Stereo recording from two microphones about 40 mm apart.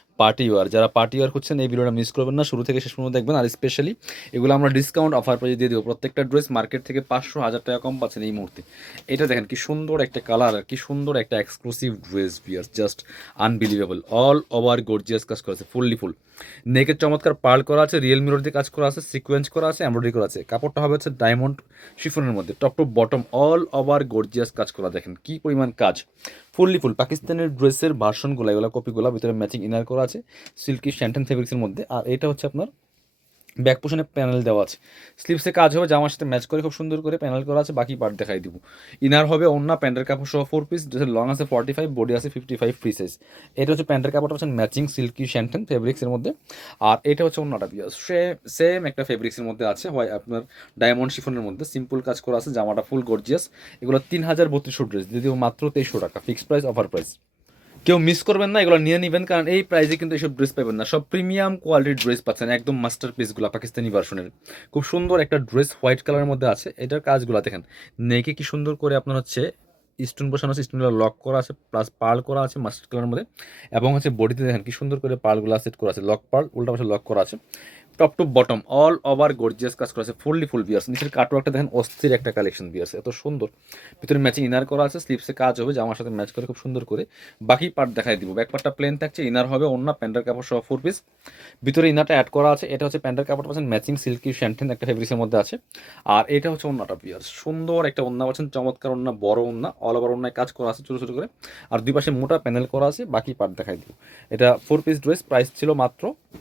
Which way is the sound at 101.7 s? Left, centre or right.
Right.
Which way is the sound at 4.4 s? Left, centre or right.
Right.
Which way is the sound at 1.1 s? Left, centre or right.
Right.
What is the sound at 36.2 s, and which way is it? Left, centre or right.
Speech, centre.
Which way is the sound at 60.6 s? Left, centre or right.
Centre.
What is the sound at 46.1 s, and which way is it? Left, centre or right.
Speech, left.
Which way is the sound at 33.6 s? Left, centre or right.
Centre.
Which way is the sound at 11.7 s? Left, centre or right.
Right.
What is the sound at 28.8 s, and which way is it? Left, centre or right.
Speech, right.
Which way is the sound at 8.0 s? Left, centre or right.
Right.